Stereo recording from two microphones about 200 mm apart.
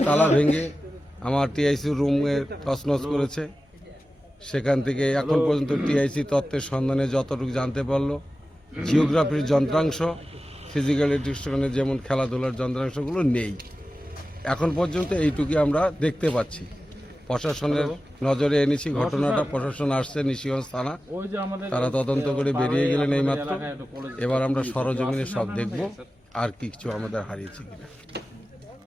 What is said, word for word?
তালা ভেঙে আমার টিআইসি রুমের তছনছ করেছে। সেখান থেকে এখন পর্যন্ত টিআইসি তত্ত্বের সন্ধানে যতটুকু জানতে পারলো, জিওগ্রাফির যন্ত্রাংশ, ফিজিক্যাল এডুকেশনের যেমন খেলাধুলার যন্ত্রাংশগুলো নেই। এখন পর্যন্ত এইটুকুই আমরা দেখতে পাচ্ছি। প্রশাসনের নজরে এনেছি ঘটনাটা, প্রশাসন আসছে নিশিগঞ্জ থানা, তারা তদন্ত করে বেরিয়ে গেলেন এইমাত্র। এবার আমরা সরজমিনে সব দেখব আর কিছু আমাদের হারিয়েছি কিনা।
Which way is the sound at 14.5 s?
5° left (ahead or behind).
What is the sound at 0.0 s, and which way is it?
A man's voice, 5° left (ahead or behind).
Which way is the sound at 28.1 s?
55° right (ahead or behind).